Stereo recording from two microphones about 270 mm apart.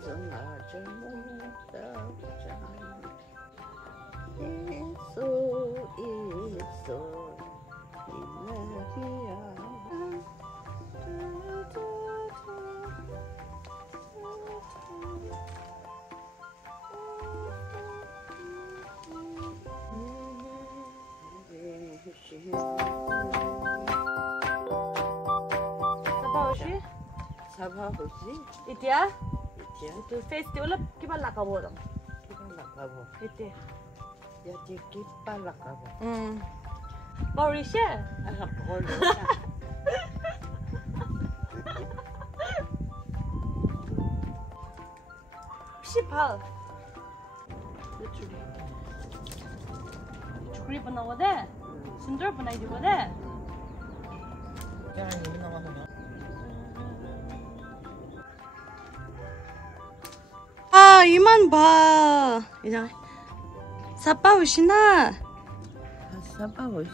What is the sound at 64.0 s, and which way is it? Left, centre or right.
A woman's voice, centre.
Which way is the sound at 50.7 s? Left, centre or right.
Centre.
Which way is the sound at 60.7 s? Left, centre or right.
Centre.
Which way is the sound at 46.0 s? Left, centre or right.
Centre.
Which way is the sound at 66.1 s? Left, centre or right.
Centre.